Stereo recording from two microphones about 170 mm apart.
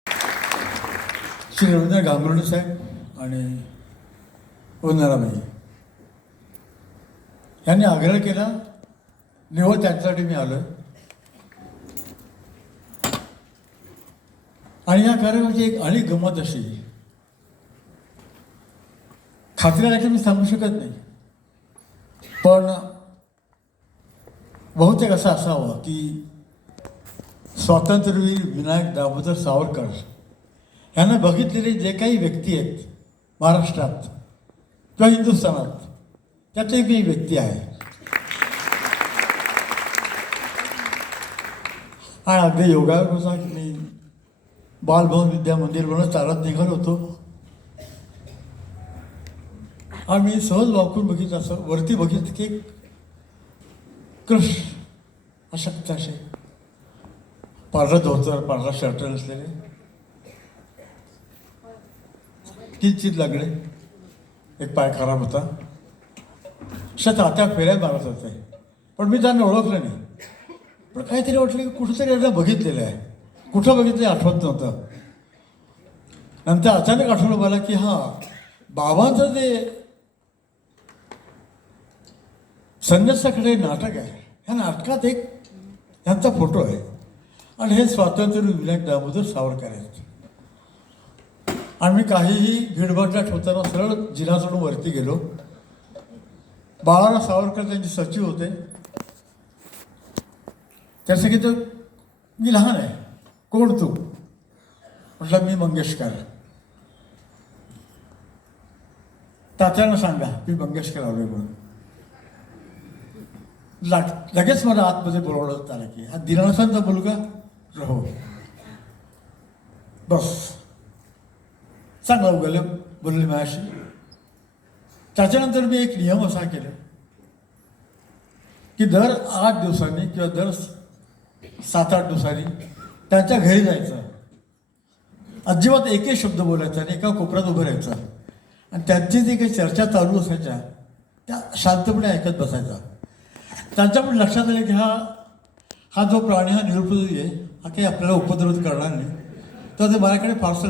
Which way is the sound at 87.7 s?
30° left (ahead or behind).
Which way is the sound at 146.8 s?
55° left (ahead or behind).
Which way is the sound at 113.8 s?
30° left (ahead or behind).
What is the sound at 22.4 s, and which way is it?
A man's voice, 25° left (ahead or behind).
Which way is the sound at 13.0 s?
Centre (ahead or behind).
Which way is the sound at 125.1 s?
30° left (ahead or behind).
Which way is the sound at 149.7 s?
30° left (ahead or behind).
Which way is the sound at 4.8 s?
20° left (ahead or behind).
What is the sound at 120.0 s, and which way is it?
A man's voice, 30° left (ahead or behind).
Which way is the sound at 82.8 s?
30° left (ahead or behind).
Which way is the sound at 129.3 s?
30° left (ahead or behind).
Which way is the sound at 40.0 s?
70° left (ahead or behind).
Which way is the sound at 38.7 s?
30° left (ahead or behind).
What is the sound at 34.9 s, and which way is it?
A man's voice, 25° left (ahead or behind).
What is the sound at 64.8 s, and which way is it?
A man's voice, 25° left (ahead or behind).